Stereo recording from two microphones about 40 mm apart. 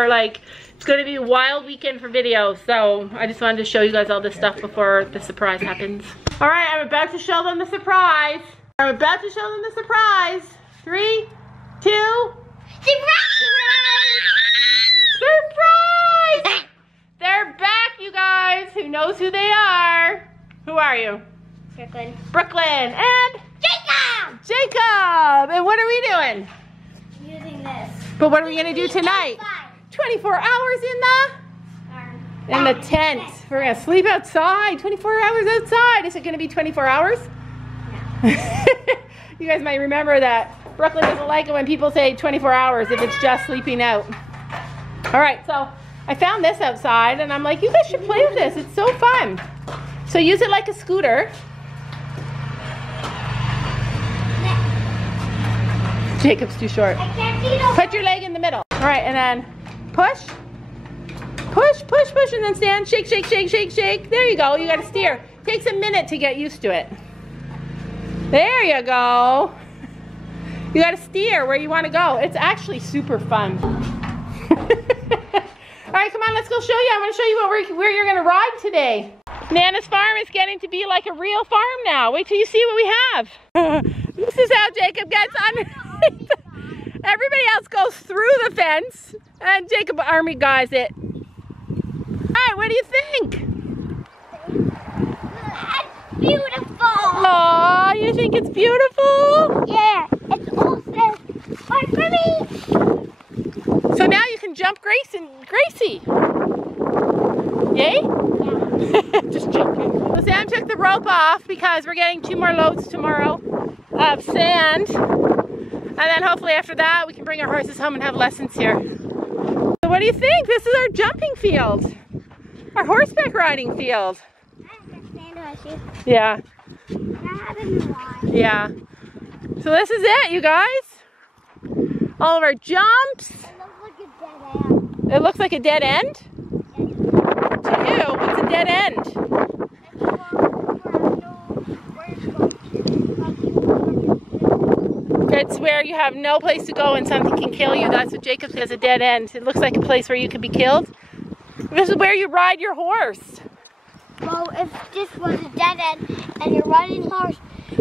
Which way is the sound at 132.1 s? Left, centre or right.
Left.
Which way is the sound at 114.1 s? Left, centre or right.
Left.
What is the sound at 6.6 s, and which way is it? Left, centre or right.
A woman's voice, left.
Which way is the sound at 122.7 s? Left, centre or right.
Left.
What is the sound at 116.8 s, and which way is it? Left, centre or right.
Speech, left.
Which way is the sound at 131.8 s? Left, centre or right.
Left.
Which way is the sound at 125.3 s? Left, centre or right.
Centre.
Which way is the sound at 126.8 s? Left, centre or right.
Centre.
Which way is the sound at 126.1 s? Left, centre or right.
Left.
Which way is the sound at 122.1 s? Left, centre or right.
Centre.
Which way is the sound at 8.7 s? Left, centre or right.
Left.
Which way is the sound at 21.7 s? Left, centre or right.
Centre.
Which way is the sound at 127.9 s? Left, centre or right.
Centre.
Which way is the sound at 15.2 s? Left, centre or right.
Centre.